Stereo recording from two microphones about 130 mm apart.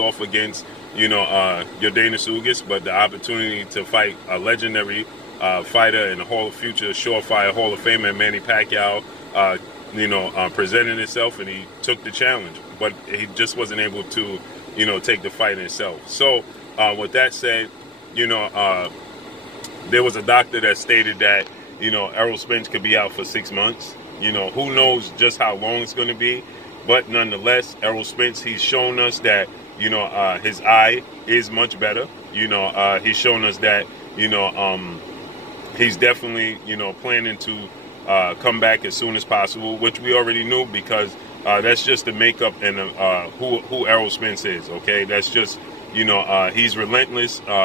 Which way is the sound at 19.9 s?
10° left (ahead or behind).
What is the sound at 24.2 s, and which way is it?
Speech, 20° left (ahead or behind).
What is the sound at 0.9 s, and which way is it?
Speech, 10° left (ahead or behind).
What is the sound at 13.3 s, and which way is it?
Speech, 10° left (ahead or behind).